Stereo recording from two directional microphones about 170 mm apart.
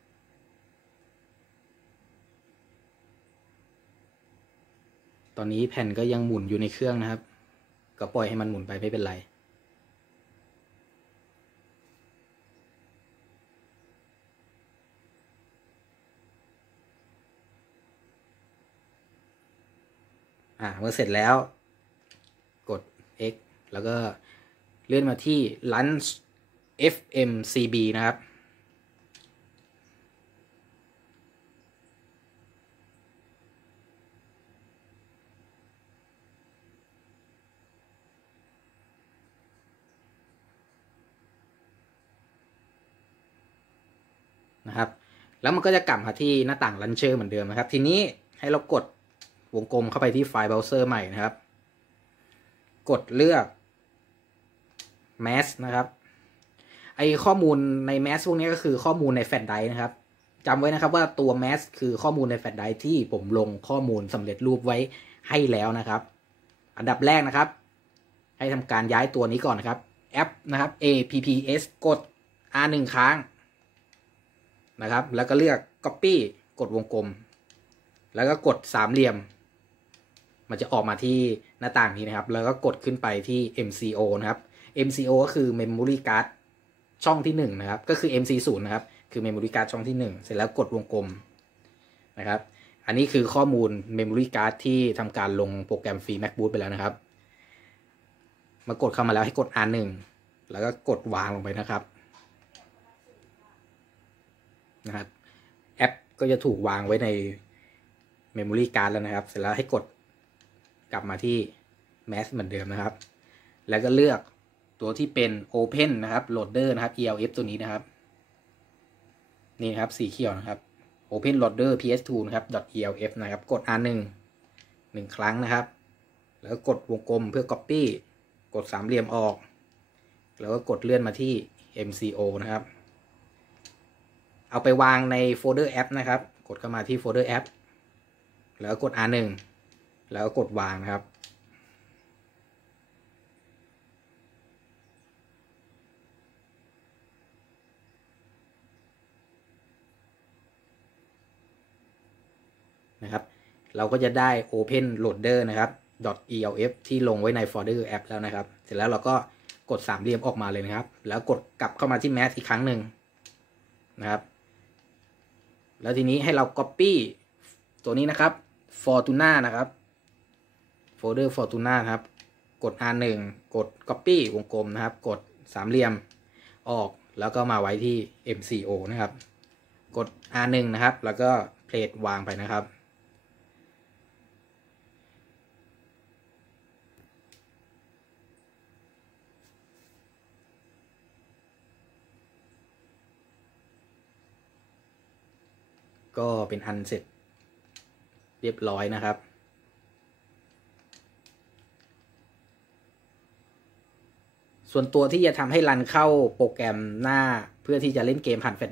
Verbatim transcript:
ตอนนี้แผ่นก็ยังหมุนอยู่ในเครื่องนะครับก็ปล่อยให้มันหมุนไปไม่เป็นไรอ่าเมื่อเสร็จแล้วกด X แล้วก็เลื่อนมาที่ Launch เอฟ เอ็ม ซี บี นะครับนะครับแล้วมันก็จะกลับมาที่หน้าต่าง Launcher เหมือนเดิมนะครับทีนี้ให้เรากดวงกลมเข้าไปที่ไฟล์เบราว์เซอร์ใหม่นะครับกดเลือก Mask นะครับไอข้อมูลใน Mask พวกนี้ก็คือข้อมูลในแฟลชไดรฟ์นะครับจำไว้นะครับว่าตัว Mask คือข้อมูลในแฟลชไดรฟ์ที่ผมลงข้อมูลสำเร็จรูปไว้ให้แล้วนะครับอันดับแรกนะครับให้ทำการย้ายตัวนี้ก่อนนะครับแอปนะครับ เอ พี พี เอส กด อาร์ หนึ่ง ครั้งนะครับแล้วก็เลือก Copy กดวงกลมแล้วก็กดสามเหลี่ยมมันจะออกมาที่หน้าต่างนี้นะครับแล้วก็กดขึ้นไปที่ เอ็ม ซี โอ นะครับ เอ็ม ซี โอ ก็คือ Memory Card ช่องที่หนึ่งนะครับก็คือ เอ็ม ซี ศูนย์ นะครับคือ Memory Card ช่องที่หนึ่งเสร็จแล้วกดวงกลมนะครับอันนี้คือข้อมูล Memory Card ที่ทำการลงโปรแกรมฟรี MacBoot ไปแล้วนะครับมากดเข้ามาแล้วให้กด อาร์ หนึ่ง แล้วก็กดวางลงไปนะครับนะครับแอปก็จะถูกวางไว้ใน Memory Card แล้วนะครับเสร็จแล้วให้กดกลับมาที่ Mask เหมือนเดิมนะครับแล้วก็เลือกตัวที่เป็น Open นะครับ Loader นะครับ อี แอล เอฟ ตัวนี้นะครับนี่นะครับสีเขียวนะครับ Open Loader พี เอส ทู นะครับ .อี แอล เอฟ นะครับกด อาร์ หนึ่ง หนึ่งครั้งนะครับแล้วกดวงกลมเพื่อ Copy กดสามเหลี่ยมออกแล้วก็กดเลื่อนมาที่ เอ็ม ซี โอ นะครับเอาไปวางในโฟลเดอร์แอปนะครับกดเข้ามาที่โฟลเดอร์แอปแล้วกด อาร์ หนึ่ง แล้วกดวางนะครับนะครับเราก็จะได้ Open Loader นะครับ .อี แอล เอฟ ที่ลงไว้ในโฟลเดอร์แอปแล้วนะครับเสร็จแล้วเราก็กดสามเหลี่ยมออกมาเลยนะครับแล้วกดกลับเข้ามาที่ Mask อีกครั้งหนึ่งนะครับแล้วทีนี้ให้เรา Copy ตัวนี้นะครับ Fortuna นะครับโฟลเดอร์ Fortuna ครับกด อาร์ หนึ่ง กด Copy วงกลมนะครับกดสามเหลี่ยมออกแล้วก็มาไว้ที่ เอ็ม ซี โอ นะครับกด อาร์ หนึ่ง นะครับแล้วก็เพลทวางไปนะครับก็เป็นอันเสร็จเรียบร้อยนะครับส่วนตัวที่จะทำให้รันเข้าโปรแกรมหน้าเพื่อที่จะเล่นเกมผ่านแฟลช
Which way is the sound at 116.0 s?
5° left (ahead or behind).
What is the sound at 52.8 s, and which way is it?
Speech, 10° left (ahead or behind).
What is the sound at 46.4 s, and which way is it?
Speech, 5° left (ahead or behind).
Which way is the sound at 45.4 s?
10° left (ahead or behind).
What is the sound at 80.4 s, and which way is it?
Speech, 10° left (ahead or behind).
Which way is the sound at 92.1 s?
5° left (ahead or behind).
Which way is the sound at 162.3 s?
5° left (ahead or behind).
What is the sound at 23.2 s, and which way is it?
Speech, 10° left (ahead or behind).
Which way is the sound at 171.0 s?
5° left (ahead or behind).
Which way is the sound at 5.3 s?
5° left (ahead or behind).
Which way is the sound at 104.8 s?
10° left (ahead or behind).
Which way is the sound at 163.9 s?
5° left (ahead or behind).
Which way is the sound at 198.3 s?
10° left (ahead or behind).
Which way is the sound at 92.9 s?
5° left (ahead or behind).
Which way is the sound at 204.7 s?
15° left (ahead or behind).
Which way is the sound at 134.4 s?
5° left (ahead or behind).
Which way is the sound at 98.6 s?
5° left (ahead or behind).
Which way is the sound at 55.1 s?
10° left (ahead or behind).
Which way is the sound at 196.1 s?
15° left (ahead or behind).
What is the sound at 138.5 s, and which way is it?
Speech, 5° left (ahead or behind).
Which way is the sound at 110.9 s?
10° left (ahead or behind).